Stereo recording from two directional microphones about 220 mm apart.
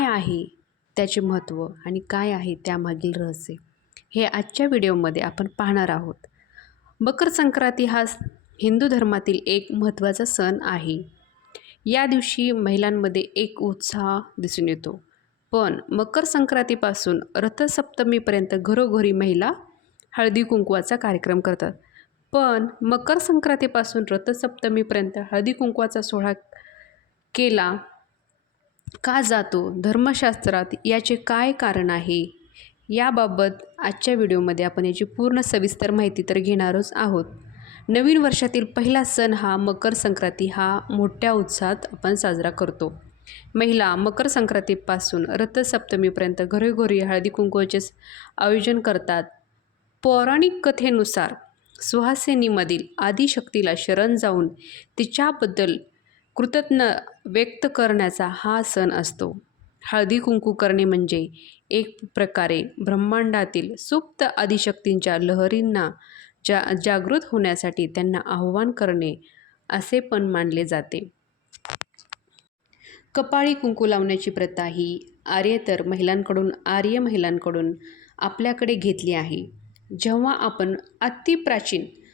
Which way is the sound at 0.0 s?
45° left (ahead or behind).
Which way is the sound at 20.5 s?
45° left (ahead or behind).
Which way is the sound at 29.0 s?
40° left (ahead or behind).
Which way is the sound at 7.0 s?
45° left (ahead or behind).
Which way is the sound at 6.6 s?
45° left (ahead or behind).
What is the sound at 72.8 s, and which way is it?
A woman's voice, 35° left (ahead or behind).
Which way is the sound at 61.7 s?
45° left (ahead or behind).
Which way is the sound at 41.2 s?
35° left (ahead or behind).